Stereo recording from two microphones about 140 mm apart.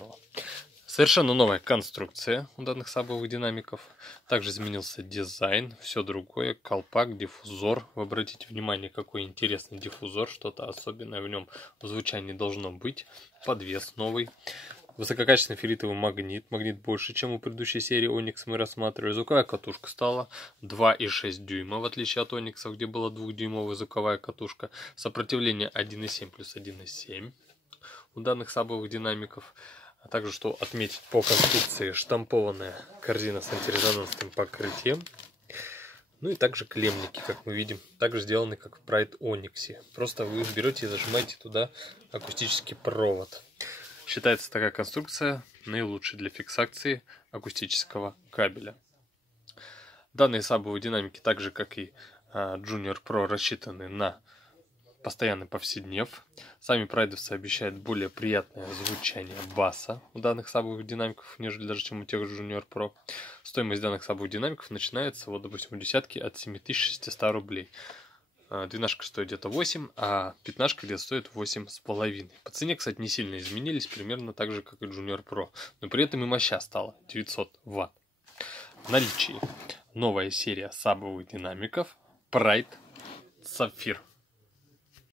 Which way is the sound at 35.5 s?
15° right (ahead or behind).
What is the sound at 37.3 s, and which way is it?
Speech, 25° right (ahead or behind).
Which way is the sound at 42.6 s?
35° right (ahead or behind).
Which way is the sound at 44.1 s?
Centre (ahead or behind).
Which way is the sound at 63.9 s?
10° left (ahead or behind).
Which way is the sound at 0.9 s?
5° right (ahead or behind).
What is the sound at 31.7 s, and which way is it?
Speech, 15° right (ahead or behind).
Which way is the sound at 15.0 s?
10° right (ahead or behind).